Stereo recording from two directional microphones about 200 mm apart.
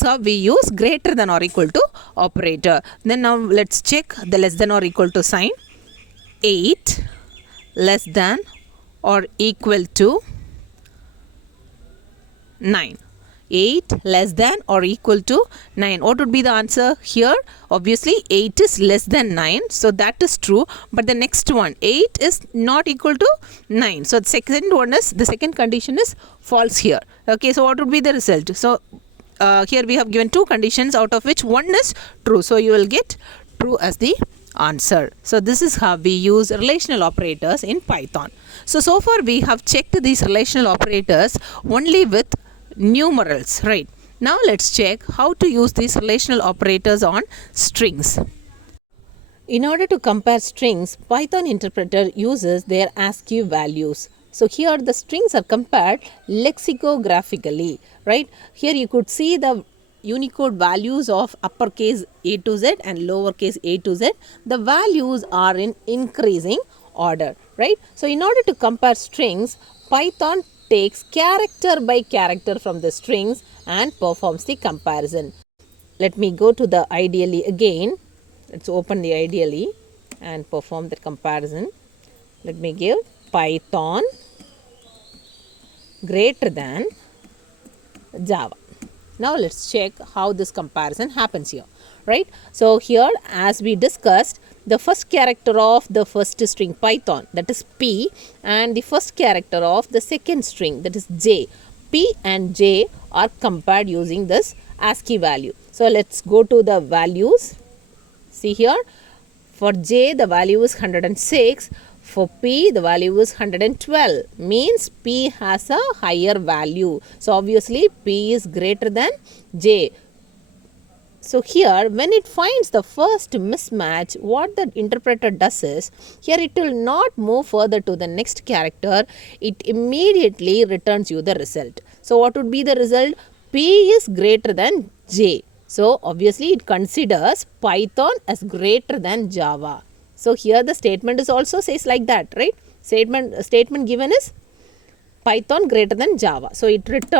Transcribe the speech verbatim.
So we use greater than or equal to operator. Then now let's check the less than or equal to sign. eight less than or equal to nine. eight less than or equal to nine. What would be the answer here? Obviously eight is less than nine, so that is true. But the next one, eight is not equal to nine. So the second one is, the second condition is false here. Okay, so what would be the result? So uh, here we have given two conditions, out of which one is true. So you will get true as the answer. So this is how we use relational operators in Python. So so far we have checked these relational operators only with numerals, right? Now let's check how to use these relational operators on strings. In order to compare strings, Python interpreter uses their ASCII values. So here the strings are compared lexicographically, right? Here you could see the Unicode values of uppercase A to Z and lowercase a to Z. The values are in increasing order, right? So in order to compare strings, Python takes character by character from the strings and performs the comparison. Let me go to the ideally again. Let's open the ideally and perform the comparison. Let me give Python greater than Java. Now let's check how this comparison happens here, right? So here, as we discussed, the first character of the first string Python, that is P, and the first character of the second string, that is J. P and J are compared using this ASCII value. So let's go to the values. See here, for J the value is one hundred six, for P the value is one hundred twelve, means P has a higher value. So obviously P is greater than J. So here, when it finds the first mismatch, what the interpreter does is, here it will not move further to the next character, it immediately returns you the result. So what would be the result? P is greater than J. So obviously it considers Python as greater than Java. So here the statement is also says like that, right? Statement, statement given is Python greater than Java. So it returns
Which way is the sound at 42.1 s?
50° right (ahead or behind).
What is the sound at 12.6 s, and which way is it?
A woman's voice, 50° right (ahead or behind).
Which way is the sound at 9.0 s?
55° right (ahead or behind).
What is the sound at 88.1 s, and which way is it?
A woman's voice, 25° right (ahead or behind).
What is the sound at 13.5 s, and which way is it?
A woman's voice, 35° right (ahead or behind).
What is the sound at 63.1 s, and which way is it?
A woman's voice, 35° right (ahead or behind).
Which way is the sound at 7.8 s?
40° right (ahead or behind).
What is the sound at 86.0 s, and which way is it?
A woman's voice, 30° right (ahead or behind).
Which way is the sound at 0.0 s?
40° right (ahead or behind).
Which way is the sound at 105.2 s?
35° right (ahead or behind).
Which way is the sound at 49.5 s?
30° right (ahead or behind).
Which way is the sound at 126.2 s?
25° right (ahead or behind).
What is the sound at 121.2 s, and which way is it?
A woman's voice, 30° right (ahead or behind).